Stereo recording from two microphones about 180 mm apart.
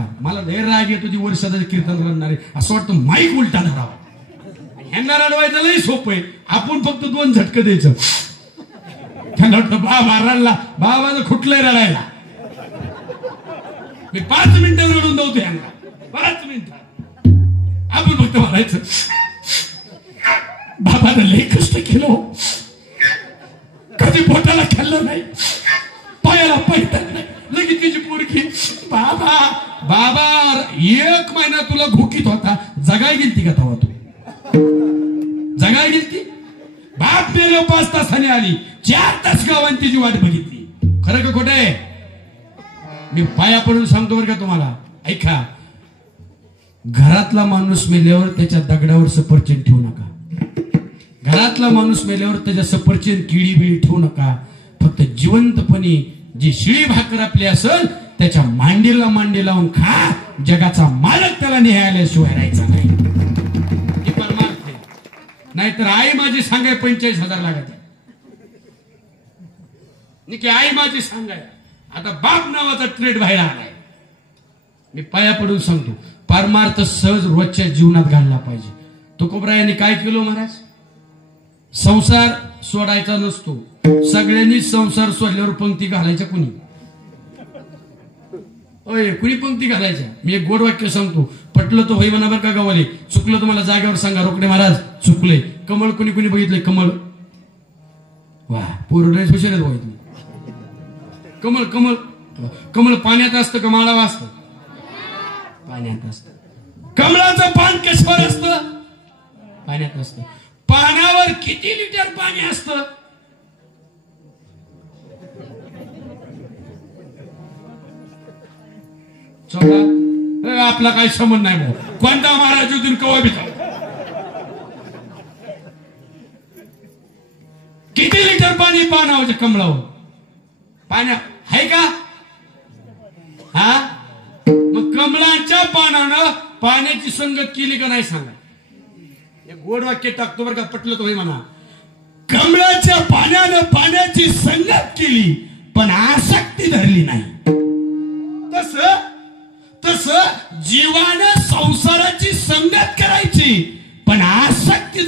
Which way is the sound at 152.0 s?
30° right (ahead or behind).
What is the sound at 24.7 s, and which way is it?
Chuckle, 30° right (ahead or behind).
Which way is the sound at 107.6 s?
30° right (ahead or behind).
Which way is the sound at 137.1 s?
40° right (ahead or behind).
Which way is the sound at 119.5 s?
30° right (ahead or behind).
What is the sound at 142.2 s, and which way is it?
A man's voice, 30° right (ahead or behind).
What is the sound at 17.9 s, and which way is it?
Speech, 30° right (ahead or behind).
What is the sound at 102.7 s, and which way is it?
A man's voice, 30° right (ahead or behind).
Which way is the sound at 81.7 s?
35° right (ahead or behind).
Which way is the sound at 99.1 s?
35° right (ahead or behind).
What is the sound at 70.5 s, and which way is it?
A man's voice, 30° right (ahead or behind).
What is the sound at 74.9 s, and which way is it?
A man's voice, 35° right (ahead or behind).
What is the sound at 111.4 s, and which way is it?
Speech, 35° right (ahead or behind).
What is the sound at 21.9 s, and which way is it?
A man's voice, 30° right (ahead or behind).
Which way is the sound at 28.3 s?
30° right (ahead or behind).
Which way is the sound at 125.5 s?
40° left (ahead or behind).